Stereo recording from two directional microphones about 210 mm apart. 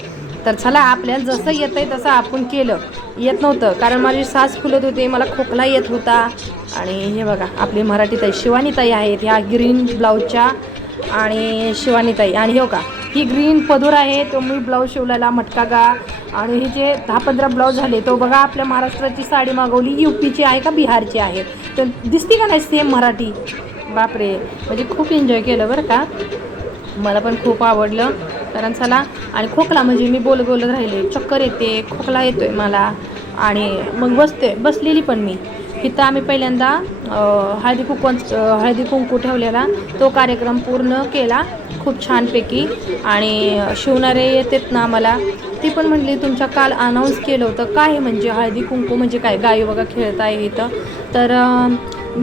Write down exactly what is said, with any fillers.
तर चला आपल्याला जसं येतं आहे तसं आपण केलं. येत नव्हतं कारण माझी सास फुलत होते, मला खोकला येत होता. आणि हे बघा आपली मराठी ताई शिवानीताई आहेत ह्या ग्रीन ब्लाऊजच्या. आणि शिवानीताई आणि हो का ही ग्रीन पदूर आहे, तो मी ब्लाऊज शिवलेला मटका गा. आणि हे जे दहा पंधरा ब्लाऊज झाले तो बघा आपल्या महाराष्ट्राची साडी मागवली, यूपीची आहे का बिहारची आहे, तर दिसते का नाही सेम मराठी. बापरे म्हणजे खूप एन्जॉय केलं बरं का, मला पण खूप आवडलं. कारण चला आणि खोकला म्हणजे मी बोल बोलत राहिले, चक्कर येते, खोकला येतो आहे मला. आणि मग बसते बसलेली पण मी इथं. आम्ही पहिल्यांदा हळदी कुंकू हळदी कुंकू ठेवलेला, तो कार्यक्रम पूर्ण केला खूप छानपैकी. आणि शिवणारे येतात ना आम्हाला, ती पण म्हटली तुमच्या काल अनाऊन्स केलं होतं काय म्हणजे हळदी कुंकू म्हणजे काय, गाई बघा खेळत आहे इथं. तर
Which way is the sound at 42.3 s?
25° right (ahead or behind).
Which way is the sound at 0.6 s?
5° left (ahead or behind).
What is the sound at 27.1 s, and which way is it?
A woman's voice, 5° left (ahead or behind).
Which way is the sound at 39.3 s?
5° left (ahead or behind).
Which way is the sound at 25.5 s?
10° left (ahead or behind).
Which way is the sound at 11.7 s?
Centre (ahead or behind).